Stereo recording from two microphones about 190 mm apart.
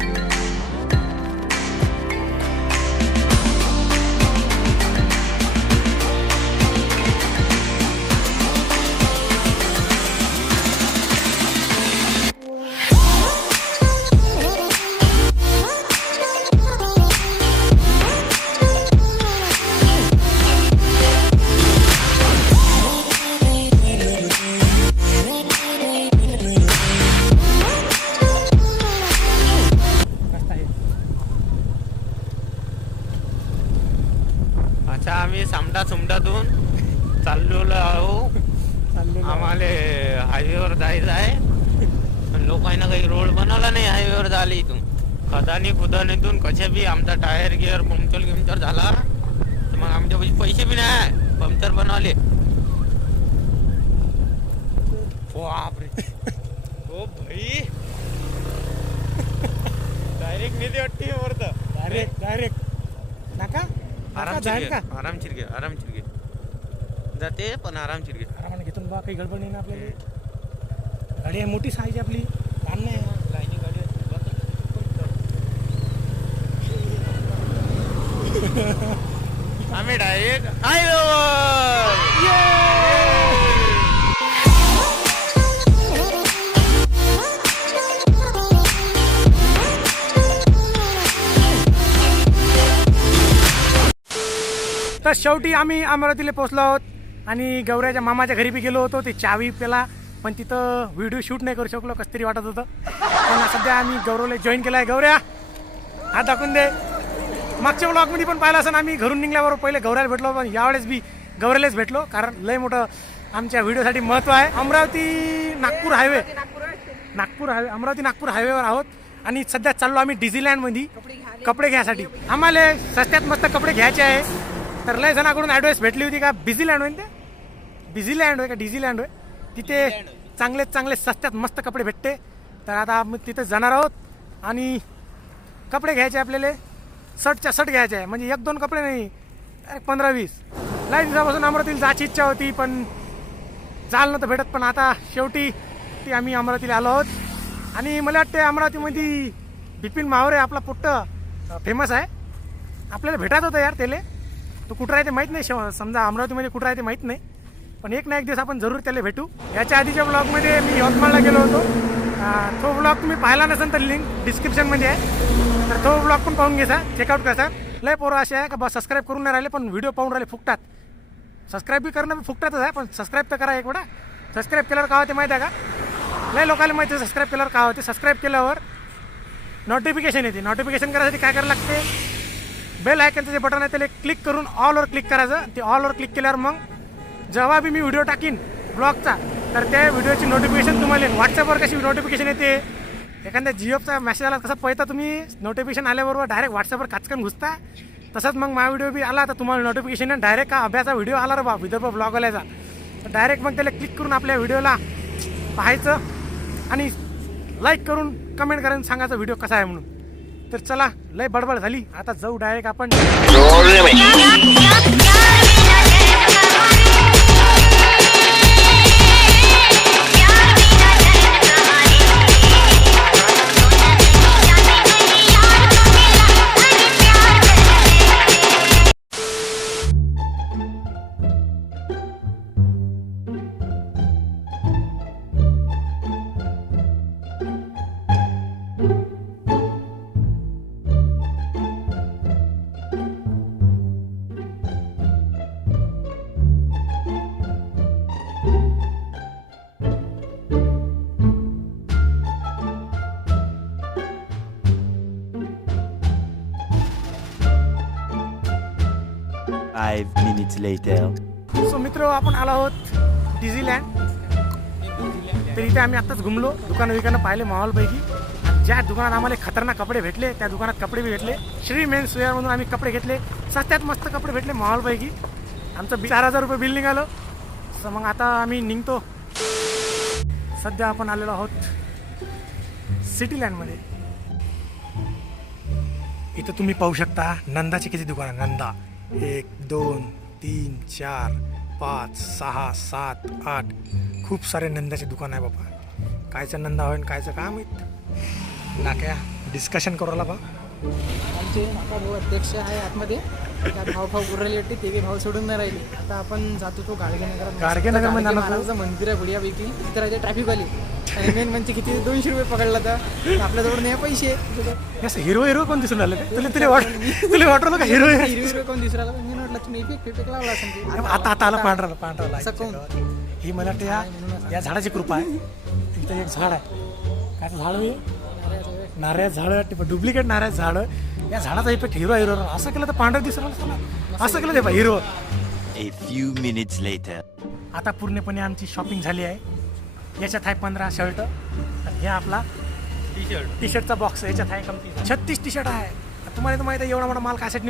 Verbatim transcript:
आम्ही समडा सुमडातून चाललेलो आहो. आम्हाला हायवेवर जायचं आहे पण लोकांना काही रोड बनवला नाही हायवेवर झाली. इथून खदानी खुदानीतून कशा बी आमचा टायर गिअर पंक्चर गिंक्चर झाला तर मग आमच्या पैसे बी नाही पंक्चर बनवले. बापरे ओ भाई डायरेक्ट निधी वाटते वरत डायरेक्ट डायरेक्ट नका आरामशीर घे आरामशीर घे आरामशीर घे जाते पण आरामशीर घे आरामाने घेतो बा. काही गडबड नाही ना आपल्याला. गाडी आहे मोठी साईज आपली लहान नाही लाईनी गाडी आम्ही डायरेक्ट हायवेवर. तर शेवटी आम्ही अमरावतीला पोहोचलो आहोत आणि गौऱ्याच्या मामाच्या घरी बी गेलो होतो. ते चावी पेला पण तिथं व्हिडिओ शूट नाही करू शकलो कसं तरी वाटत होतं. पण सध्या आम्ही गौरवला जॉईन केला आहे. गौऱ्या हात दाखवून दे. मागच्या ब्लॉगमध्ये पण पाहिलं असं आम्ही घरून निघल्याबरोबर पहिले गौऱ्याला भेटलो पण यावेळेस बी गौऱ्यालाच भेटलो कारण लय मोठं आमच्या व्हिडिओसाठी महत्त्व आहे. अमरावती नागपूर हायवे नागपूर हायवे अमरावती नागपूर हायवेवर आहोत आणि सध्या चाललो आम्ही डिझीलँडमध्ये कपडे घ्यायसाठी. आम्हाला सस्त्यात मस्त कपडे घ्यायचे आहे. तर लय जणाकडून ॲडवाईस भेटली होती का बिझीलँड होईल ते बिझीलँड होय का डिझीलँड होय तिथे चांगले चांगले सस्त्यात मस्त कपडे भेटते. तर आता आम्ही तिथे जाणार आहोत आणि कपडे घ्यायचे आपल्याला. शर्टच्या शर्ट घ्यायचे आहे म्हणजे एक दोन कपडे नाही पंधरा वीस. लय दिवसापासून अमरावतीला जायची इच्छा होती पण जायला नव्हतं भेटत. पण आता शेवटी ती आम्ही अमरावतीला आलो आहोत आणि मला वाटते अमरावतीमध्ये बिपिन मावरे आपला पुट्ट फेमस आहे. आपल्याला भेटायचं होतं यार त्याला. तो कुठं राहते माहीत नाही. समजा अमरावतीमध्ये कुठं राहते माहीत नाही पण एक ना एक दिवस आपण जरूर त्याला भेटू. याच्या आधीच्या ब्लॉगमध्ये मी यवतमाळला गेलो होतो. तो ब्लॉग तुम्ही पाहिला नसेल तर लिंक डिस्क्रिप्शनमध्ये आहे. तर तो ब्लॉग पण पाहून घ्यायचा चेकआउट कसा. लय पोरं असे आहे का बस सबस्क्राईब करून नाही राहिले पण व्हिडिओ पाहून राहिले फुकटात. सबस्क्राईब बी करणं फुकटातच आहे पण सबस्क्राईब तर करा एक वेळा. सबस्क्राईब केल्यावर काय होते माहिती आहे का? लय लोकांना माहिती आहे सबस्क्राईब केल्यावर काय होते. सबस्क्राईब केल्यावर नोटिफिकेशन येते. नोटिफिकेशन करायसाठी काय करायला लागते? बेल आयकनचं जे बटन आहे त्याला क्लिक करून ऑलवर क्लिक करायचं. ते ऑलवर क्लिक केल्यावर मग जेव्हा बी मी व्हिडिओ टाकीन ब्लॉगचा तर त्या व्हिडिओची नोटिफिकेशन तुम्हाला येईल. व्हॉट्सअपवर कशी नोटिफिकेशन येते, एखाद्या जिओचा मेसेज आला कसं पहिलं तुम्ही नोटिफिकेशन आल्याबरोबर डायरेक्ट व्हॉट्सअपवर खाचकन घुसता, तसंच मग माझा व्हिडिओ बी आला तर तुम्हाला नोटिफिकेशन डायरेक्ट का अभ्यासा व्हिडिओ आला रे बा विदर्भ ब्लॉग आल्याचा तर डायरेक्ट मग त्याला क्लिक करून आपल्या व्हिडिओला पाहायचं आणि लाईक करून कमेंट करून सांगायचं व्हिडिओ कसा आहे म्हणून. तर चला लय बडबड झाली, आता जाऊ डायरेक्ट आपण. Five minutes later. सो मित्र आपण आलो आहोत डिझीलँड. तर इथे आम्ही आत्ताच घुमलो, दुकानं विकानं पाहिले माहोलपैकी. ज्या दुकानात आम्हाला खतरनाक कपडे भेटले त्या दुकानात कपडे बी भेटले. श्री मेन्स वेअरमधून आम्ही कपडे घेतले, सस्त्यात मस्त कपडे भेटले माहोलपैकी. आमचं चार हजार रुपये बिल निघालं. सो मग आता आम्ही निघतो. सध्या आपण आलेलो आहोत सिटीलँडमध्ये. इथं तुम्ही पाहू शकता नंदाचे किती दुकान आहे. नंदा एक दोन तीन चार पाच सहा सात आठ खूप सारे नंदाचे दुकान आहे बाबा. कायचं नंदा होईन कायचं काम आहेत नाक्या डिस्कशन करूला बा. आमचे नाका भाऊ अध्यक्ष आहे आतमध्ये, त्यात भाऊ भाऊ गुर्रेली वाटते ते भाऊ सोडून नाही राहिले. आता आपण जातो तो गाडगेनगर. गाडगेनगर महाराजाचं मंदिर आहे बुडियापैकी. तिथं राहते ट्रॅफिकवाली आणि मेन म्हणजे किती दोनशे रुपये पकडला तर आपल्याजवळ नाही पैसे. हिरो हिरो कोण दिसून राहिले तुला तुला वाट तुला वाटलं का हिरो हिरो हिरो कोण दिसून राहिला? मी म्हटलं तुम्ही इफेक्ट इफेक्ट लावला असेल. आता आता आला पांढरा पांढरा असं कोण? ही मला वाटतं या झाडाची कृपा आहे. इथं एक झाड आहे, काय झाड मी नारळाचं झाड वाटते डुप्लिकेट नारळाचं झाड. या झाडाचा इफेक्ट हिरो हिरो असं केलं तर पांढरा दिसून राहिला. असं केलं ते hero. A few minutes later. आता पूर्णपणे आमची शॉपिंग झाली आहे. याच्यात आहे पंधरा शर्ट आणि हे आपला टी शर्ट टी शर्टचा बॉक्स. याच्यात आहे कमती छत्तीस टी शर्ट आहे. तुम्हाला तर माहिती आहे एवढा मोठा माल कायसाठी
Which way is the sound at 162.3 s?
5° right (ahead or behind).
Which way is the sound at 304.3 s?
25° right (ahead or behind).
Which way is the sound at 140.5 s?
20° right (ahead or behind).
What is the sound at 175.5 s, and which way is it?
Vehicle, 65° left (ahead or behind).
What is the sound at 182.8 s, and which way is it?
Speech, 5° right (ahead or behind).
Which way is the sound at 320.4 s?
Centre (ahead or behind).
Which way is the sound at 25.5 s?
Centre (ahead or behind).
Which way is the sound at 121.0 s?
25° right (ahead or behind).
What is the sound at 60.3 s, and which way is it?
Speech, 20° right (ahead or behind).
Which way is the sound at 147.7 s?
5° right (ahead or behind).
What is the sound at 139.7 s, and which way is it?
Speech, 5° right (ahead or behind).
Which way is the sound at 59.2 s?
60° right (ahead or behind).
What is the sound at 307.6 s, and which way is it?
Speech, 5° right (ahead or behind).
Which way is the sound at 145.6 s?
45° left (ahead or behind).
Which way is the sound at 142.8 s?
40° right (ahead or behind).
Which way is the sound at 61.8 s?
55° right (ahead or behind).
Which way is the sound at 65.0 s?
5° right (ahead or behind).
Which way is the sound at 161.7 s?
20° left (ahead or behind).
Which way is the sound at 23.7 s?
Centre (ahead or behind).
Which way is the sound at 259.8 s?
Centre (ahead or behind).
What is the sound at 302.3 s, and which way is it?
Speech, 25° right (ahead or behind).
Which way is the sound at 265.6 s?
5° right (ahead or behind).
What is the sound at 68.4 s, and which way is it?
Speech, 60° right (ahead or behind).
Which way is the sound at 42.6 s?
5° right (ahead or behind).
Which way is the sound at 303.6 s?
Centre (ahead or behind).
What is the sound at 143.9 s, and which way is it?
Speech, 5° right (ahead or behind).